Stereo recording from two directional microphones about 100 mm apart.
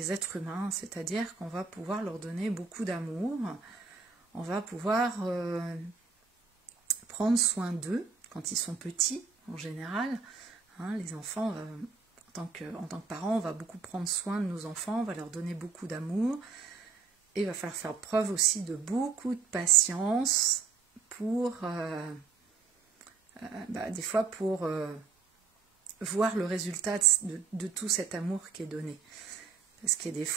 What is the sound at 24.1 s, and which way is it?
Speech, 15° right (ahead or behind).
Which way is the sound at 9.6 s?
Centre (ahead or behind).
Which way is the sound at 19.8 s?
Centre (ahead or behind).